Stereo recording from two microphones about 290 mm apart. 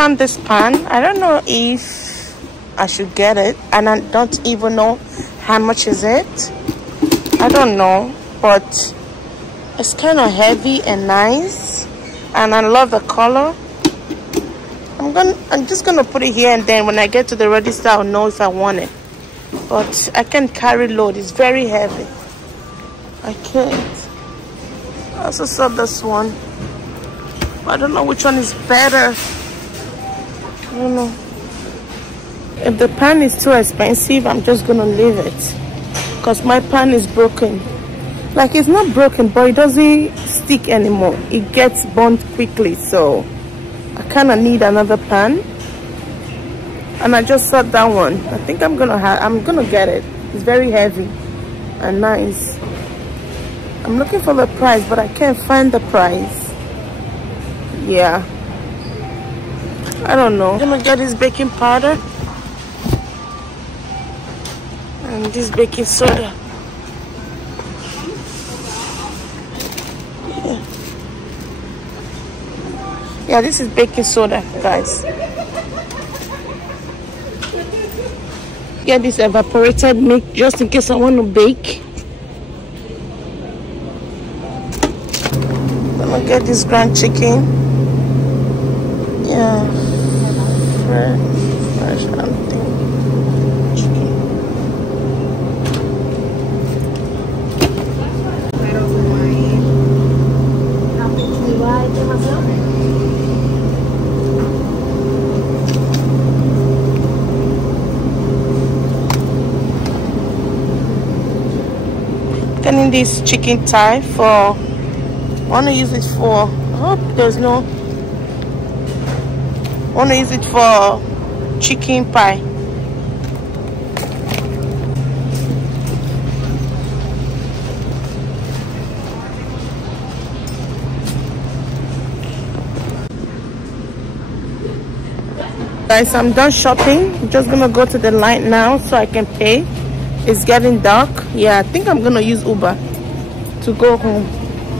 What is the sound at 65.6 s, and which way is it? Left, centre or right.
Speech, centre.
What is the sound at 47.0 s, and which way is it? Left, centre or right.
Speech, centre.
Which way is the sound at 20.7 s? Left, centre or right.
Centre.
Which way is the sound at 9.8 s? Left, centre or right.
Centre.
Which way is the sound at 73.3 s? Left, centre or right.
Centre.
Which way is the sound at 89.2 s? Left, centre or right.
Centre.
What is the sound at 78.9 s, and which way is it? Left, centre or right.
Speech, centre.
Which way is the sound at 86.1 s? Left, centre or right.
Centre.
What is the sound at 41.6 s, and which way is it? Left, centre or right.
Speech, centre.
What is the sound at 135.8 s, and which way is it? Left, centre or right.
Speech, centre.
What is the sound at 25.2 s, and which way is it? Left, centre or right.
Speech, centre.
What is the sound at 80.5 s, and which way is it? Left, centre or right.
Speech, centre.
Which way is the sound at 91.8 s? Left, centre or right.
Centre.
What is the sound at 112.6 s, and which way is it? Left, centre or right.
Vehicle, centre.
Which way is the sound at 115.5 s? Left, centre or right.
Centre.